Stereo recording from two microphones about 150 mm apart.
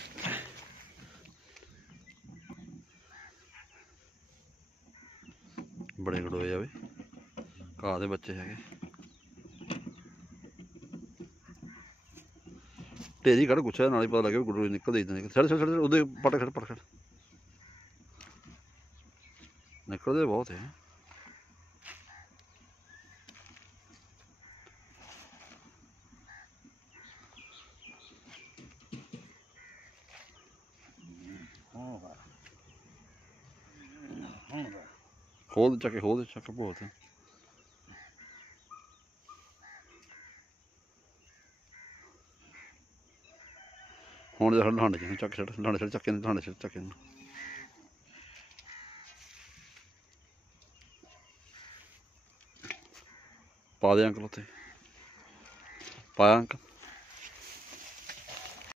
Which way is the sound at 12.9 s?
5° right (ahead or behind).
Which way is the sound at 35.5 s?
Centre (ahead or behind).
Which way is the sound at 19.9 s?
5° left (ahead or behind).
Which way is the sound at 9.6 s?
40° left (ahead or behind).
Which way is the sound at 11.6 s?
35° left (ahead or behind).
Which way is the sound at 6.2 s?
5° right (ahead or behind).